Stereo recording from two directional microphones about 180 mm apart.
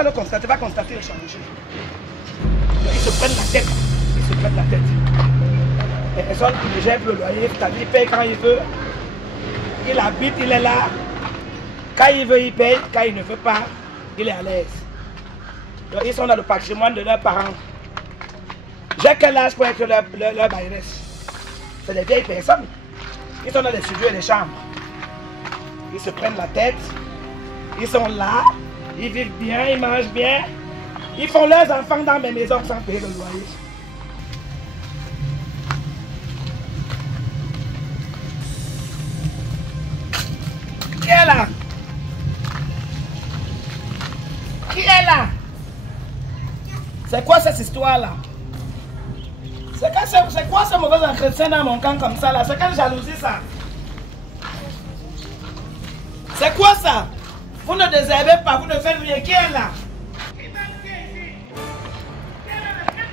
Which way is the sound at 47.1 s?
15° right (ahead or behind).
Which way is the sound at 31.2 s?
30° left (ahead or behind).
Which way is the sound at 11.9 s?
25° left (ahead or behind).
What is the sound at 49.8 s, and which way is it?
Speech, 25° right (ahead or behind).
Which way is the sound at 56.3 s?
Centre (ahead or behind).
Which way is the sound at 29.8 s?
35° left (ahead or behind).